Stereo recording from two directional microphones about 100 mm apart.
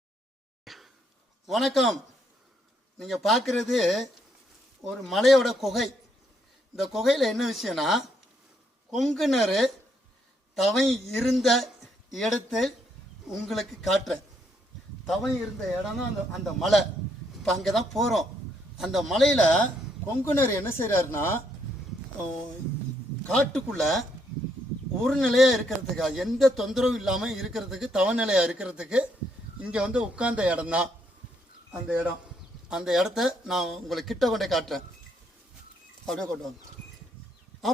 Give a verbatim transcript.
வணக்கம். நீங்கள் பார்க்குறது ஒரு மலையோட குகை. இந்த குகையில் என்ன விஷயம்னா, கொங்குனர் தவம் இருந்த இடத்தை உங்களுக்கு காட்டுறேன். தவம் இருந்த இடம் தான் அந்த அந்த மலை. இப்போ அங்கே தான் போகிறோம். அந்த மலையில் கொங்குனர் என்ன செய்கிறாருன்னா, காட்டுக்குள்ளே ஒரு நிலையாக இருக்கிறதுக்கு, எந்த தொந்தரவும் இல்லாமல் இருக்கிறதுக்கு, தவநிலையாக இருக்கிறதுக்கு இங்கே வந்து உட்கார்ந்த இடம்தான் அந்த இடம். அந்த இடத்த நான் உங்களுக்கு கிட்ட கொண்டே காட்டுறேன். அப்படியே கொண்டு வாங்க.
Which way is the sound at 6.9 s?
Centre (ahead or behind).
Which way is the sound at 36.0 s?
5° left (ahead or behind).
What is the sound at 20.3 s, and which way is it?
Speech, 25° left (ahead or behind).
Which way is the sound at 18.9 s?
Centre (ahead or behind).